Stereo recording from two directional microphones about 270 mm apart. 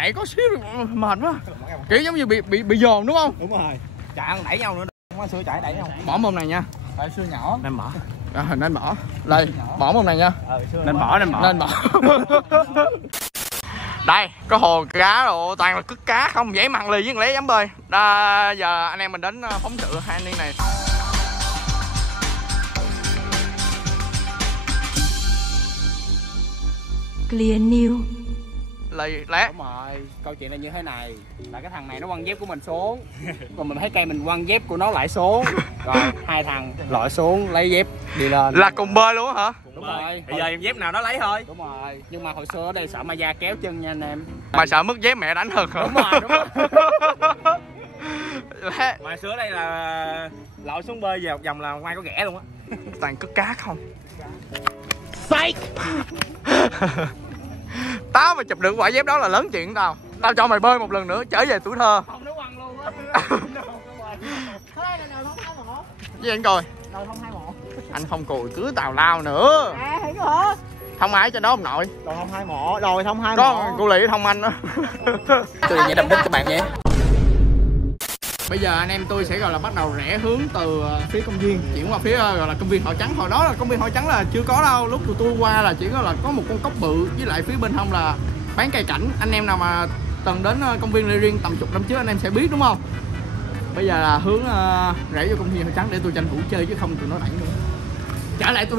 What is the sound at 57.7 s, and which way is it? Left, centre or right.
Speech, centre.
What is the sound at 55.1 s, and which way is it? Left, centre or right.
Speech, centre.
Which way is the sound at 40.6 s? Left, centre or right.
Centre.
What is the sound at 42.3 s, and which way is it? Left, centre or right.
Speech, centre.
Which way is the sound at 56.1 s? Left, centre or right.
Centre.